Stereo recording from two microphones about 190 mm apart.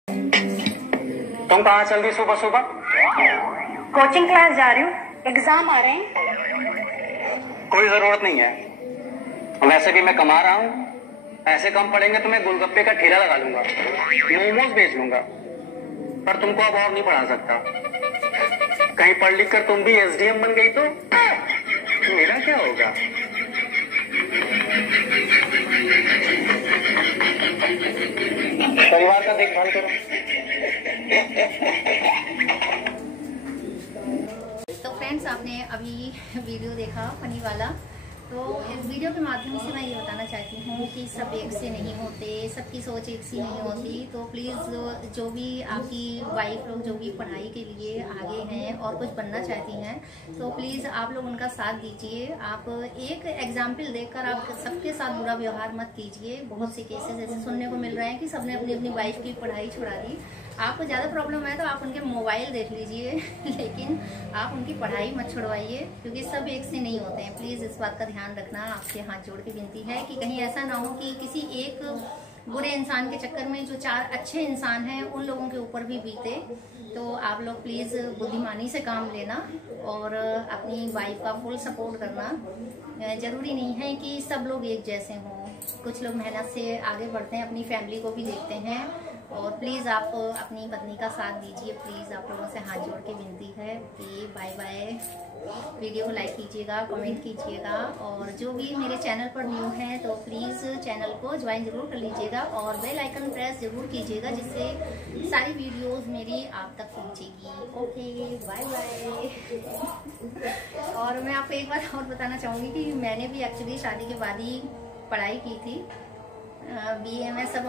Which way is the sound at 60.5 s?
5° right (ahead or behind).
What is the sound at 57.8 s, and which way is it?
A woman's voice, 5° right (ahead or behind).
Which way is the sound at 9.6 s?
50° left (ahead or behind).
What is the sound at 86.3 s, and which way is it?
A woman's voice, 5° right (ahead or behind).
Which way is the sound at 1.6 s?
5° right (ahead or behind).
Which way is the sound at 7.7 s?
10° right (ahead or behind).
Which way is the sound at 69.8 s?
5° right (ahead or behind).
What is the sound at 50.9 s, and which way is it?
A woman's voice, 5° right (ahead or behind).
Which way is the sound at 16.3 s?
55° left (ahead or behind).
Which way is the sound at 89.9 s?
5° right (ahead or behind).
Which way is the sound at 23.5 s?
55° left (ahead or behind).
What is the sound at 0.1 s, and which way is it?
Music, 40° right (ahead or behind).